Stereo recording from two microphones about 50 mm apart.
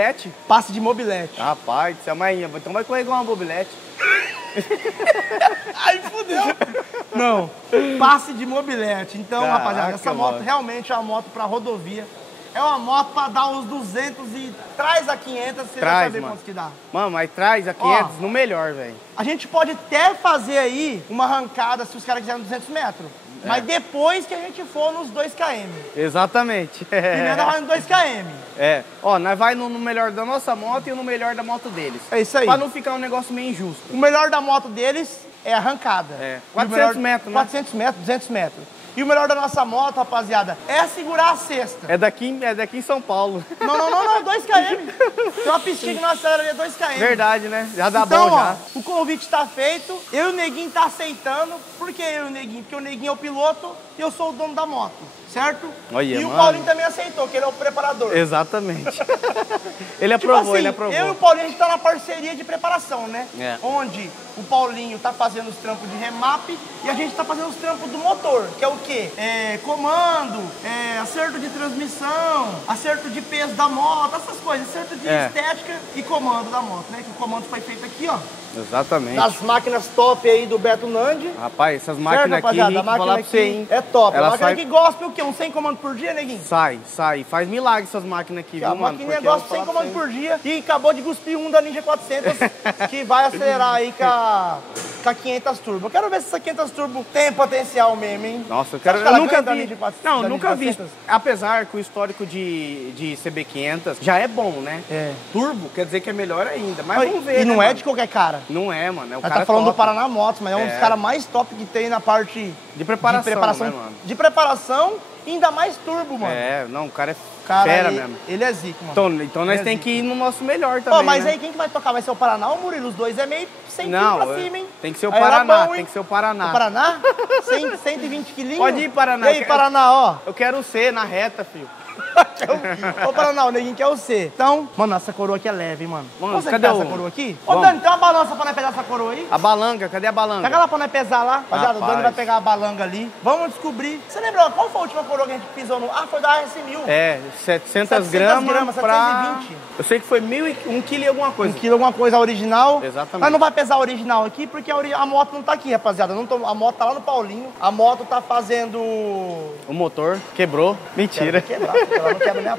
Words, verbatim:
Passe de mobilete. Rapaz, isso é uma então vai correr igual uma mobilete. Aí fudeu. Não, passe de mobilete. Então, caraca, rapaziada, essa moto mano. realmente é uma moto pra rodovia. É uma moto pra dar uns duzentos e traz a quinhentos, você traz, vai saber mano. quanto que dá. Mano, mas traz a quinhentos Ó, no melhor, velho. A gente pode até fazer aí uma arrancada se os caras quiserem duzentos metros. É. Mas depois que a gente for nos dois quilômetros. Exatamente. Primeiro nós vamos nos dois quilômetros. É. Ó, nós vai no, no melhor da nossa moto e no melhor da moto deles. É isso aí. Pra não ficar um negócio meio injusto. O melhor da moto deles é arrancada. É. quatrocentos metros, né? quatrocentos metros, duzentos metros. E o melhor da nossa moto, rapaziada, é segurar a cesta. É daqui, é daqui em São Paulo. Não, não, não, não, é dois quilômetros. Tem uma pistinha que nós acelera ali, é dois quilômetros. Verdade, né? Já dá então, bom já. Ó, o convite tá feito, eu e o Neguinho tá aceitando. Por que eu e o Neguinho? Porque o Neguinho é o piloto e eu sou o dono da moto, certo? Olha, e mano. o Paulinho também aceitou, que ele é o preparador. Exatamente. Ele aprovou, tipo assim, ele aprovou. Eu e o Paulinho, a gente tá na parceria de preparação, né? É. Onde o Paulinho tá fazendo os trampos de remap e a gente tá fazendo os trampos do motor, que é o quê? É, comando, é, acerto de transmissão, acerto de peso da moto, essas coisas, acerto de é. estética e comando da moto, né? Que o comando foi feito aqui, ó. Exatamente. Das máquinas top aí do Beto Nandi. Rapaz, essas máquinas certo, aqui, Rick, a máquina aqui você, hein? É top. Ela a máquina sai... que gosta o quê? Uns cem comandos por dia, Neguinho? Sai, sai. Faz milagre essas máquinas aqui, que viu, a mano? A máquina gosta cem comandos por dia e acabou de cuspir um da Ninja quatrocentos que vai acelerar aí com a, com a quinhentos Turbo. Eu quero ver se essa quinhentos Turbo tem potencial mesmo, hein? Nossa, eu quero... Eu nunca vi... Ninja quatrocentos, não, nunca vi. Apesar que o histórico de, de C B quinhentos já é bom, né? É. Turbo quer dizer que é melhor ainda, mas vamos ver, E não né, é mano? de qualquer cara. Não é, mano. É o cara tá falando top. do Paraná Motos, mas é um é. dos caras mais top que tem na parte de preparação, de preparação, né, mano? De preparação e ainda mais turbo, mano. É, não, o cara é cara, fera ele, mesmo. Ele é zico, mano. Então, então nós é temos que ir no nosso melhor também, oh, mas né? aí quem que vai tocar? Vai ser o Paraná ou o Murilo? Os dois é meio cem quilos pra cima, hein? Tem que ser o aí Paraná, bom, tem que ser o Paraná. O Paraná? cem, cento e vinte quilinhos? Pode ir, Paraná. E aí, Paraná, ó. Eu quero ser na reta, filho. Ô, Paraná, o Neguinho quer o C. Então, mano, essa coroa aqui é leve, hein, mano. Mano, cadê essa coroa aqui? Ô, Dani, tem uma balança pra nós pegar essa coroa aí? A balanga, cadê a balanga? Pega lá pra nós pesar lá. Rapaziada, o Dani vai pegar a balanga ali. Vamos descobrir. Você lembra qual foi a última coroa que a gente pisou no... Ah, foi da A S mil. É, setecentos gramas pra... setecentos e vinte. Eu sei que foi mil e... um quilo e alguma coisa. Um quilo alguma coisa original. Exatamente. Mas não vai pesar a original aqui, porque a, ori... a moto não tá aqui, rapaziada. Não tô... A moto tá lá no Paulinho. A moto tá fazendo... O motor quebrou. Mentira. Quebrar, porque ela não quebra nem a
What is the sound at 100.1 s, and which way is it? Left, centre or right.
Speech, centre.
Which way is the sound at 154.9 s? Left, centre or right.
Centre.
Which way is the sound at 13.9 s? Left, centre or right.
Centre.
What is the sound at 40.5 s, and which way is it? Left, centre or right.
Speech, centre.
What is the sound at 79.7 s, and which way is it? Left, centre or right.
A man's voice, left.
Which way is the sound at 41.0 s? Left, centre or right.
Centre.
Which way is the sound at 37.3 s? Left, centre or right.
Centre.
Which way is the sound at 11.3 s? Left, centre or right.
Centre.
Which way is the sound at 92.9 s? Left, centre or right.
Centre.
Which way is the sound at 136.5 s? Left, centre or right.
Centre.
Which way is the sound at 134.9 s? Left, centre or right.
Right.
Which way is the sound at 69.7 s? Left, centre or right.
Centre.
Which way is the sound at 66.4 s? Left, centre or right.
Left.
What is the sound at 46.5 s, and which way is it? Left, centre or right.
Speech, centre.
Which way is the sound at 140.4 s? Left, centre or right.
Centre.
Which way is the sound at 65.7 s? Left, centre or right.
Centre.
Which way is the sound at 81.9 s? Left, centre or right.
Left.